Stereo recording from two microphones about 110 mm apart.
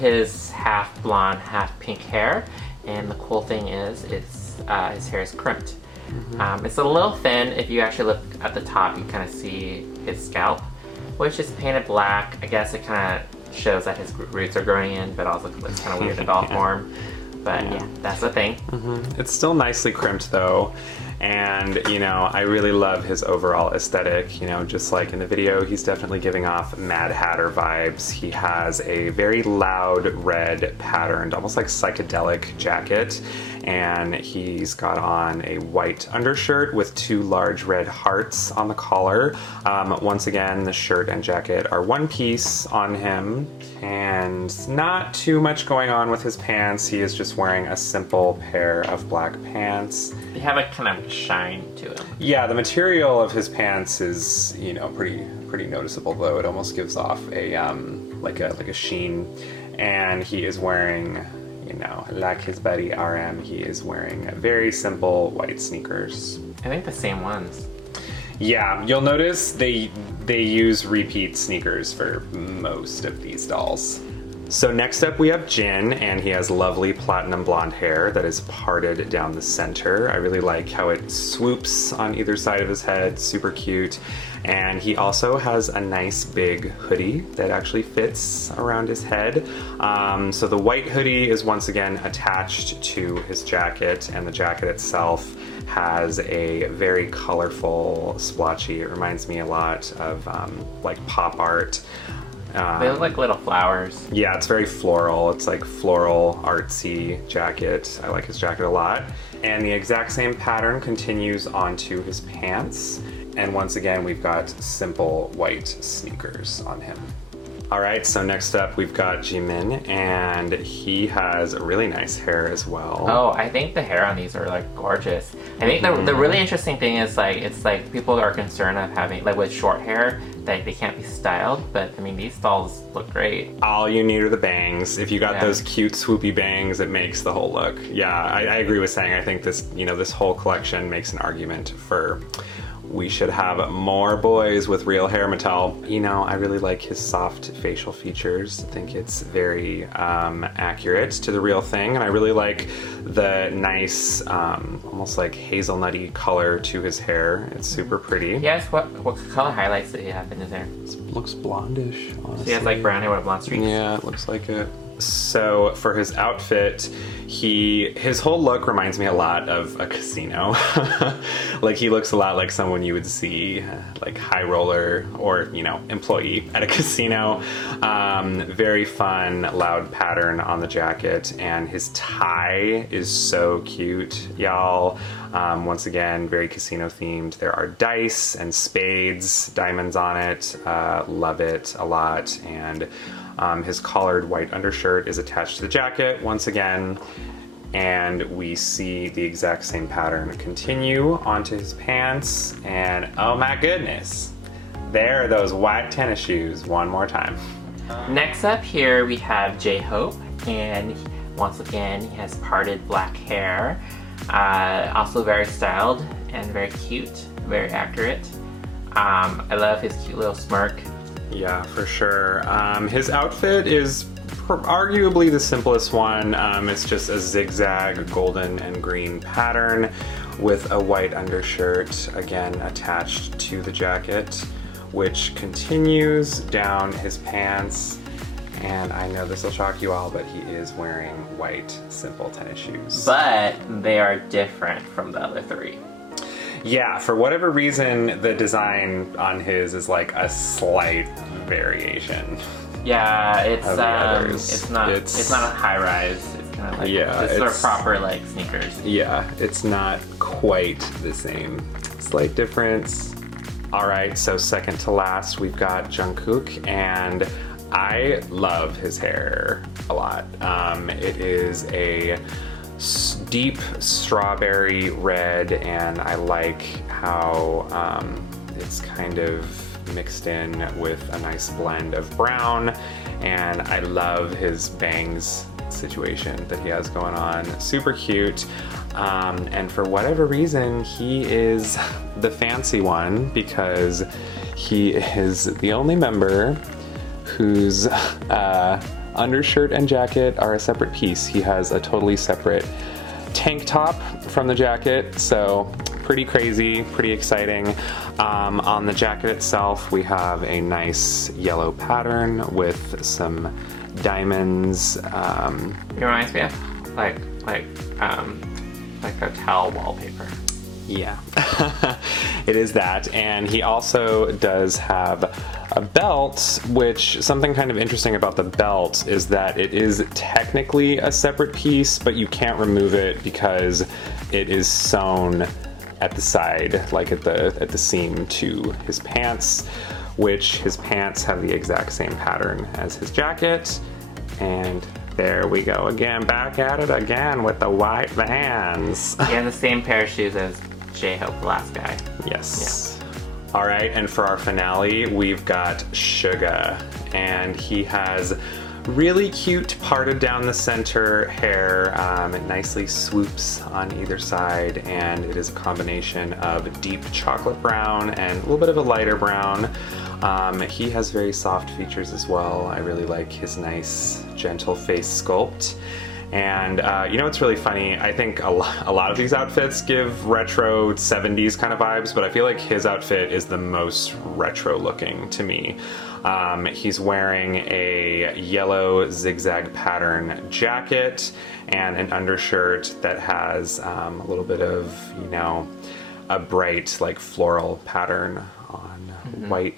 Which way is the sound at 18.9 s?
40° left (ahead or behind).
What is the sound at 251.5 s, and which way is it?
Speech, 40° left (ahead or behind).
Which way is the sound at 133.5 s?
40° left (ahead or behind).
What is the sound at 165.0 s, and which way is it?
Speech, 40° left (ahead or behind).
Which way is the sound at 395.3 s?
40° left (ahead or behind).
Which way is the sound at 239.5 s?
35° left (ahead or behind).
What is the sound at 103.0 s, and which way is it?
Speech, 10° right (ahead or behind).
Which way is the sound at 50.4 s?
5° right (ahead or behind).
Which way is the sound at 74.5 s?
40° left (ahead or behind).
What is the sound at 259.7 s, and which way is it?
Speech, 40° left (ahead or behind).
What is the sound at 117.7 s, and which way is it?
Speech, 40° left (ahead or behind).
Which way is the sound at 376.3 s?
45° left (ahead or behind).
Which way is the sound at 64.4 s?
40° left (ahead or behind).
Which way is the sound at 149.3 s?
40° left (ahead or behind).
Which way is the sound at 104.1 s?
40° left (ahead or behind).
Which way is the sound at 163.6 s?
45° left (ahead or behind).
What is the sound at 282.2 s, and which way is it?
Music, 35° left (ahead or behind).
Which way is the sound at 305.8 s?
45° left (ahead or behind).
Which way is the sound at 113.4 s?
40° left (ahead or behind).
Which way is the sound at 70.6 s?
40° left (ahead or behind).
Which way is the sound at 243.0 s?
5° right (ahead or behind).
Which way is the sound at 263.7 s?
45° left (ahead or behind).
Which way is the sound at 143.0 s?
40° left (ahead or behind).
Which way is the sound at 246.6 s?
45° left (ahead or behind).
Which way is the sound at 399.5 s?
45° left (ahead or behind).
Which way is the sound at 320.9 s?
40° left (ahead or behind).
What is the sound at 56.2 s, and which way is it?
Speech, 40° left (ahead or behind).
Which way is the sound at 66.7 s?
5° right (ahead or behind).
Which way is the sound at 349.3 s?
5° right (ahead or behind).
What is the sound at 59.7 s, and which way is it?
Speech, 35° left (ahead or behind).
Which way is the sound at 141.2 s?
40° left (ahead or behind).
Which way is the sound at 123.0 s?
10° right (ahead or behind).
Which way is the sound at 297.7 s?
40° left (ahead or behind).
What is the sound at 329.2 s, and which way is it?
Speech, 40° left (ahead or behind).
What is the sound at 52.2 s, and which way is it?
Speech, 40° left (ahead or behind).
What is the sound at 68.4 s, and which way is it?
Speech, 40° left (ahead or behind).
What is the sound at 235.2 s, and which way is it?
Speech, 45° left (ahead or behind).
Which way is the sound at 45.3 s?
35° left (ahead or behind).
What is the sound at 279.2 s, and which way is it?
Speech, 45° left (ahead or behind).